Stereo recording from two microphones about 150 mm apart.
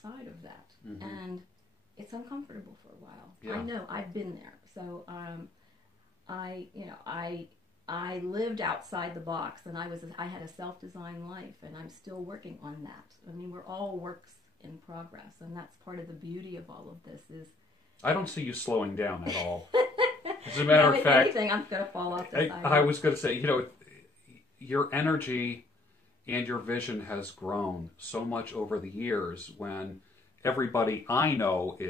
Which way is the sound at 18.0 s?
10° left (ahead or behind).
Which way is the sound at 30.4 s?
20° left (ahead or behind).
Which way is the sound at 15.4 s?
25° right (ahead or behind).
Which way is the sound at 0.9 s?
25° right (ahead or behind).